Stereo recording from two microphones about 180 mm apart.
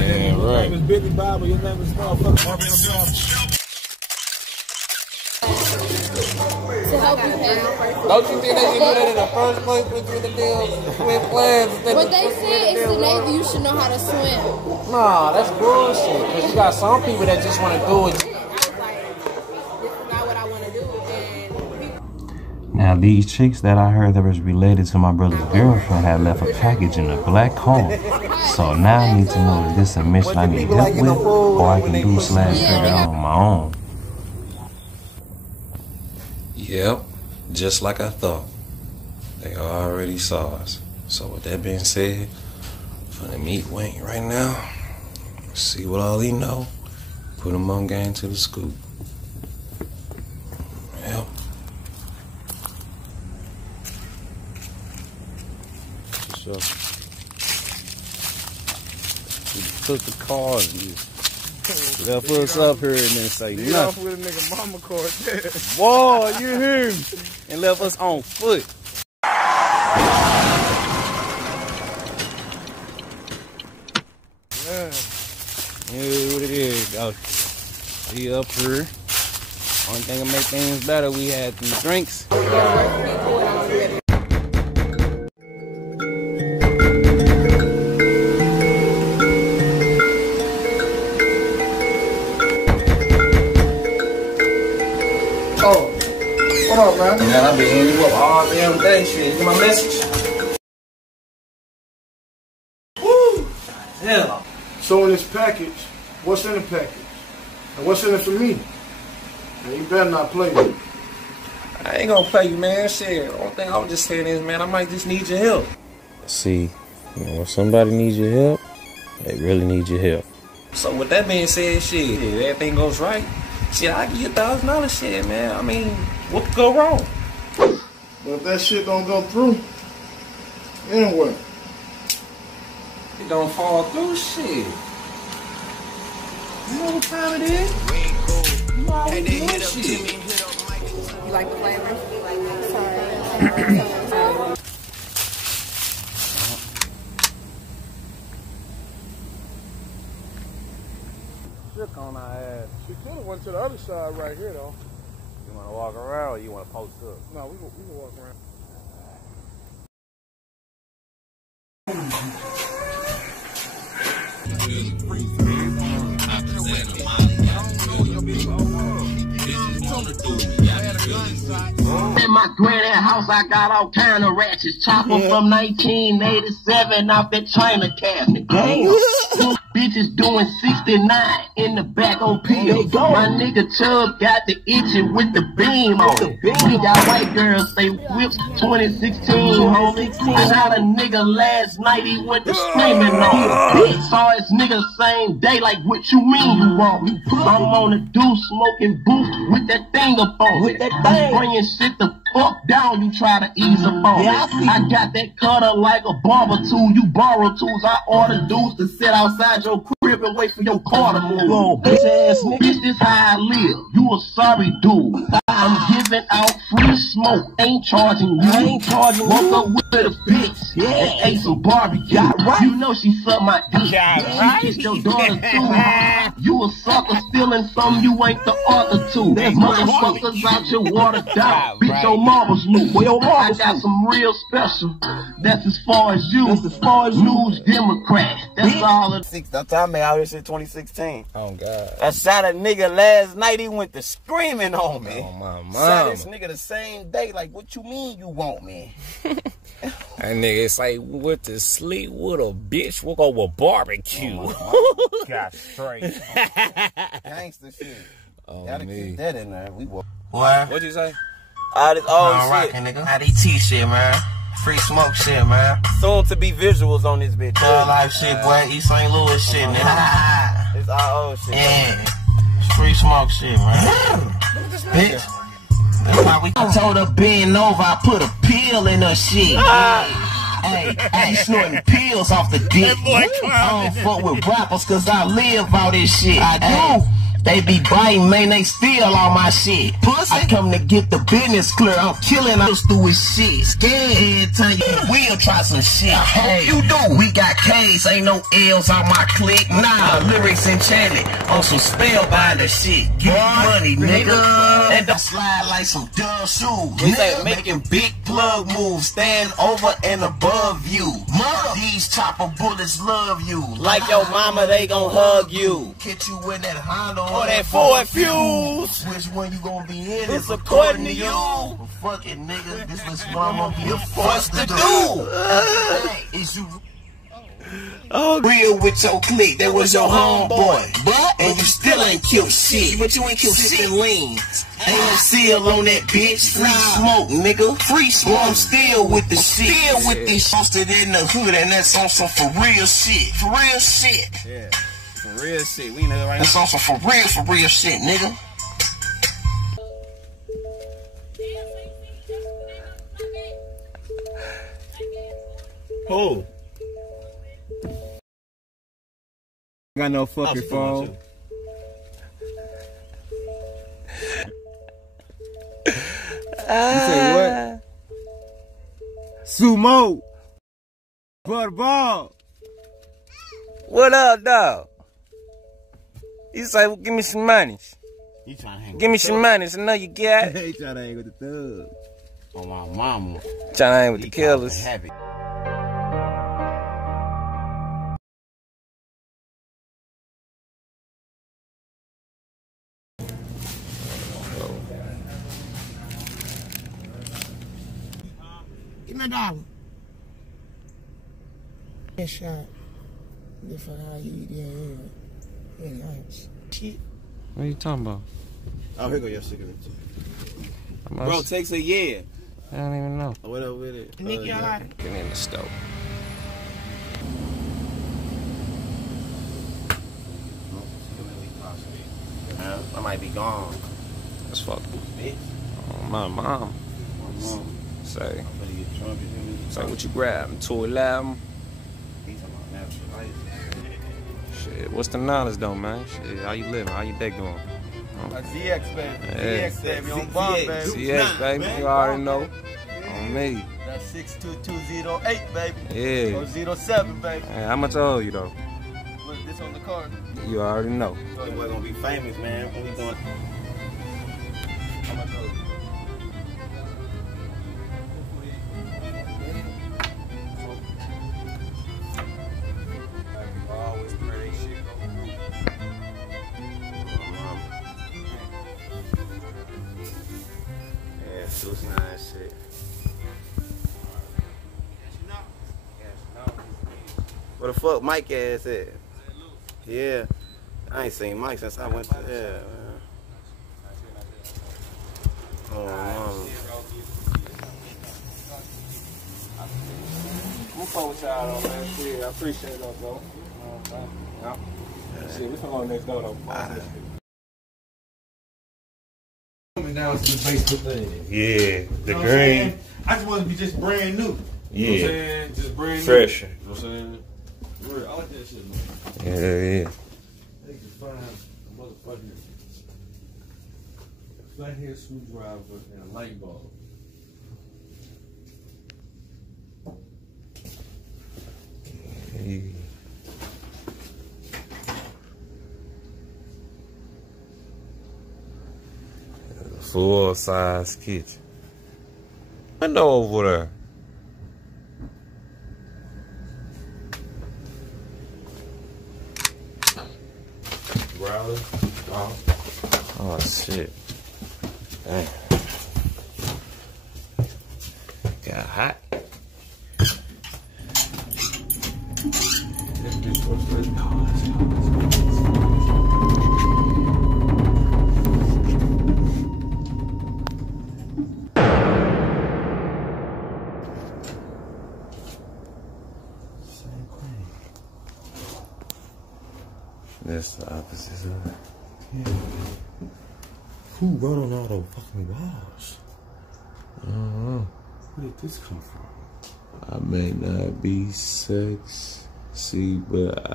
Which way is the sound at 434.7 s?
5° left (ahead or behind).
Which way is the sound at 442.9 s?
Centre (ahead or behind).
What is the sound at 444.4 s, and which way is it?
Speech, centre (ahead or behind).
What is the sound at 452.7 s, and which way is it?
Speech, centre (ahead or behind).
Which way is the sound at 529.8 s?
20° right (ahead or behind).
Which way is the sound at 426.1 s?
Centre (ahead or behind).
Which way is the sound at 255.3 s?
15° right (ahead or behind).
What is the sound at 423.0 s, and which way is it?
Speech, 10° right (ahead or behind).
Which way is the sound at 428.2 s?
Centre (ahead or behind).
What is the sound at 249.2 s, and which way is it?
Speech, 55° right (ahead or behind).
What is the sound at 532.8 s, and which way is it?
Speech, centre (ahead or behind).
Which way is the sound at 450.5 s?
10° left (ahead or behind).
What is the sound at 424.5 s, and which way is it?
Speech, 5° right (ahead or behind).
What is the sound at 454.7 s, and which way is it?
Music, centre (ahead or behind).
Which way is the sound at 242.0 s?
5° right (ahead or behind).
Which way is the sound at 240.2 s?
Centre (ahead or behind).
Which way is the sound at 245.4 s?
55° right (ahead or behind).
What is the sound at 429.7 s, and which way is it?
Speech, centre (ahead or behind).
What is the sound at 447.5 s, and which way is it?
Speech, 15° left (ahead or behind).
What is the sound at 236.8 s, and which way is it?
Music, 10° left (ahead or behind).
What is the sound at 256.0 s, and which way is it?
Speech, 55° right (ahead or behind).